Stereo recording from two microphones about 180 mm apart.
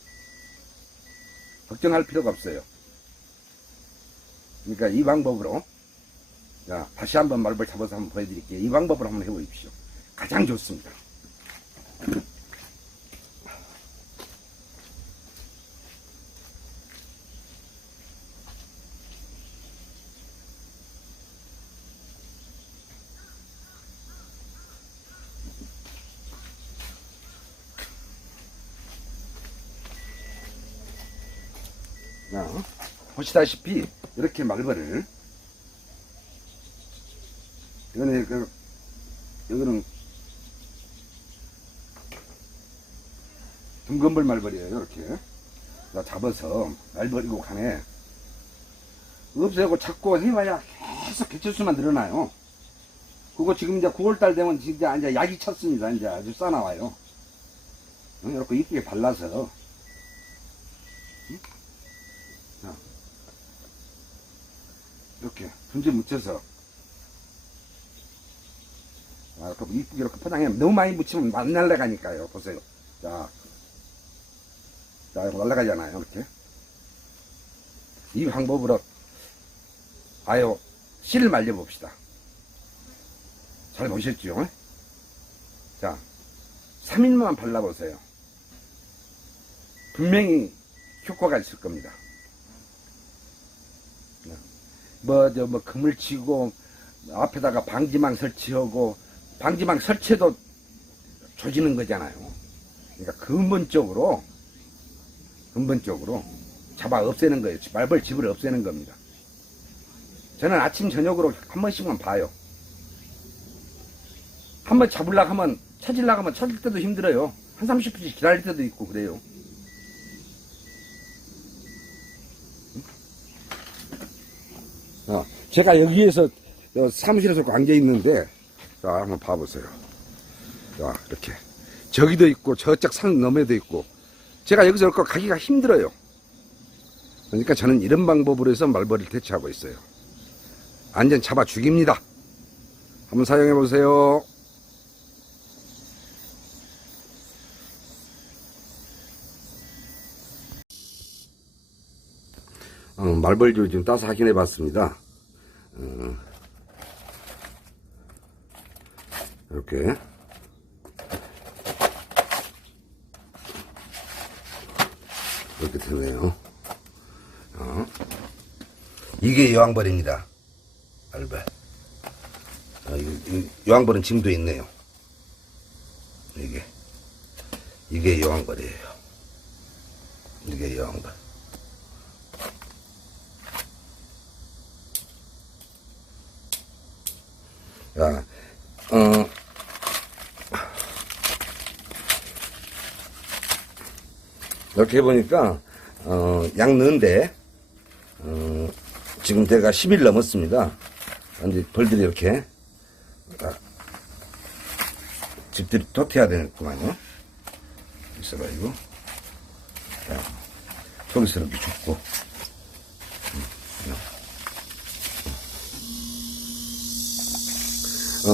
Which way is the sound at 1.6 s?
15° right (ahead or behind).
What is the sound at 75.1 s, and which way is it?
Speech, 15° right (ahead or behind).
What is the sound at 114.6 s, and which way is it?
Speech, 10° right (ahead or behind).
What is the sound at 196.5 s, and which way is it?
Speech, centre (ahead or behind).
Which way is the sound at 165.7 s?
25° left (ahead or behind).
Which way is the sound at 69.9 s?
15° right (ahead or behind).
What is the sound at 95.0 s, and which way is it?
Speech, 10° right (ahead or behind).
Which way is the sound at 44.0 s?
5° right (ahead or behind).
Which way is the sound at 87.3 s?
5° right (ahead or behind).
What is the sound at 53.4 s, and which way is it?
Speech, 10° right (ahead or behind).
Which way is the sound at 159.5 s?
10° left (ahead or behind).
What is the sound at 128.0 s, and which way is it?
Speech, 30° right (ahead or behind).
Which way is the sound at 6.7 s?
10° right (ahead or behind).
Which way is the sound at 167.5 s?
10° left (ahead or behind).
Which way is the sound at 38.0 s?
10° right (ahead or behind).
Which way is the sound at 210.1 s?
15° right (ahead or behind).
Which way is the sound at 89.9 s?
10° right (ahead or behind).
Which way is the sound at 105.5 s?
10° right (ahead or behind).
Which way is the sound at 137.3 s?
Centre (ahead or behind).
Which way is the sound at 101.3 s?
10° right (ahead or behind).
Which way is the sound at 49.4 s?
10° right (ahead or behind).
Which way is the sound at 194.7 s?
Centre (ahead or behind).